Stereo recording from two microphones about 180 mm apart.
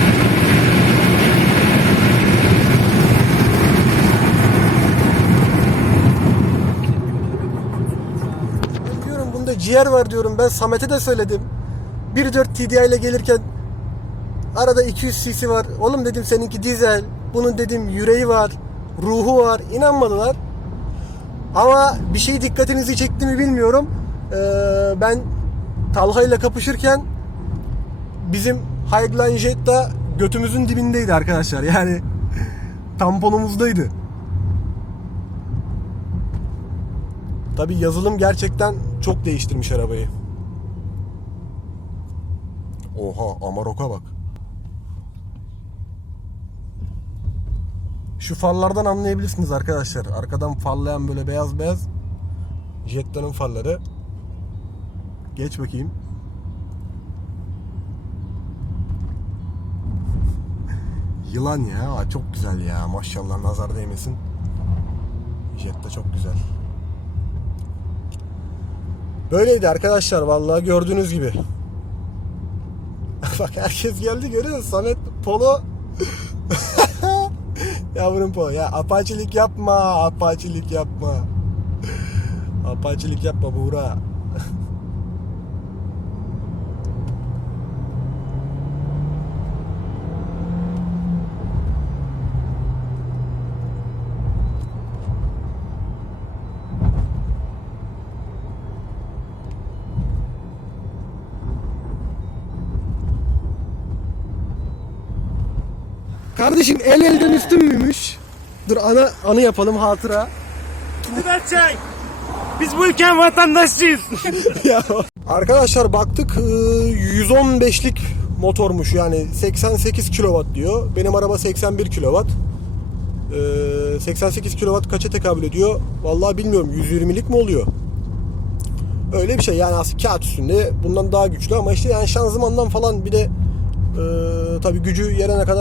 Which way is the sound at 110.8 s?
15° left (ahead or behind).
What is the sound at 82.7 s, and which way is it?
Speech, 35° left (ahead or behind).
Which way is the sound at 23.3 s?
15° left (ahead or behind).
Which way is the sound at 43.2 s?
30° left (ahead or behind).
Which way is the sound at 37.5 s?
35° left (ahead or behind).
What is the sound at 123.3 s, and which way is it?
Speech, 35° left (ahead or behind).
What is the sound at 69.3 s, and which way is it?
Speech, 30° left (ahead or behind).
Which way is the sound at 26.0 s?
20° left (ahead or behind).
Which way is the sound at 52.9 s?
35° left (ahead or behind).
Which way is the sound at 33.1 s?
20° left (ahead or behind).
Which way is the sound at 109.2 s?
35° left (ahead or behind).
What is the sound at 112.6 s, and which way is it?
Speech, 5° left (ahead or behind).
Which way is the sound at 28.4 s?
20° left (ahead or behind).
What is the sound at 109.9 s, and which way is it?
Speech, 15° left (ahead or behind).